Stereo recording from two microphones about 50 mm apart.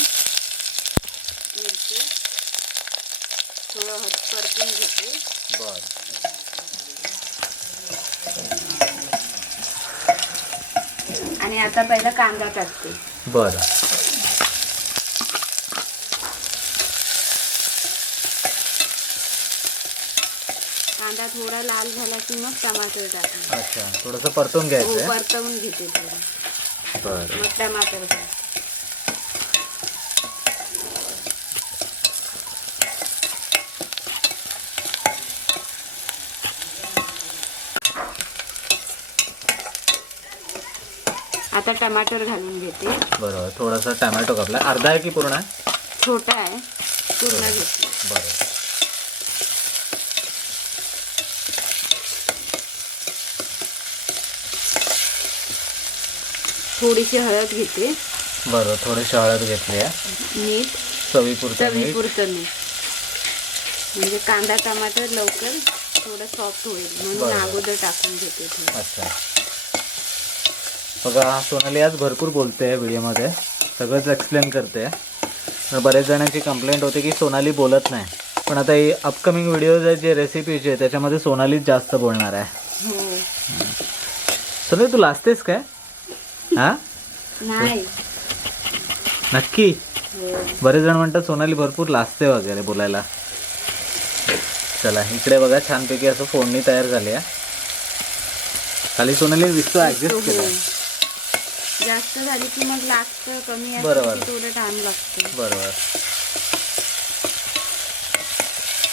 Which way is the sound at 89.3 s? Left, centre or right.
Right.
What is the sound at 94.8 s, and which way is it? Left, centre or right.
Speech, right.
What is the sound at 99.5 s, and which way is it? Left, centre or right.
Speech, right.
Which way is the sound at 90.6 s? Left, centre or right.
Centre.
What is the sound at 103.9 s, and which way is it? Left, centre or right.
Speech, right.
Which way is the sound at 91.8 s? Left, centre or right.
Centre.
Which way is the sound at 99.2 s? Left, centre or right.
Right.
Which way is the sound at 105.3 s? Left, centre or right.
Centre.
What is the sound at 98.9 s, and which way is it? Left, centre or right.
Speech, right.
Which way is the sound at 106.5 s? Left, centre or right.
Right.